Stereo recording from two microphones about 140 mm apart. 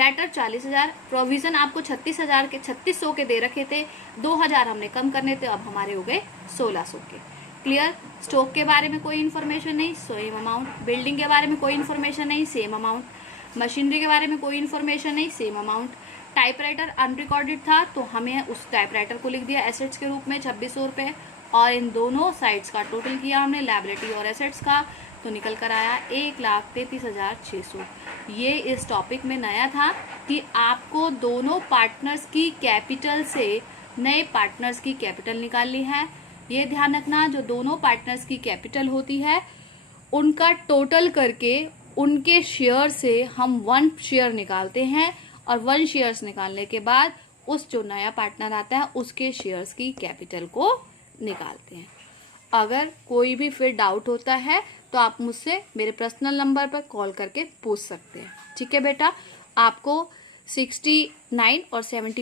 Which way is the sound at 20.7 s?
55° left (ahead or behind).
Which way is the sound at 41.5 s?
40° left (ahead or behind).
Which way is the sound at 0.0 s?
55° left (ahead or behind).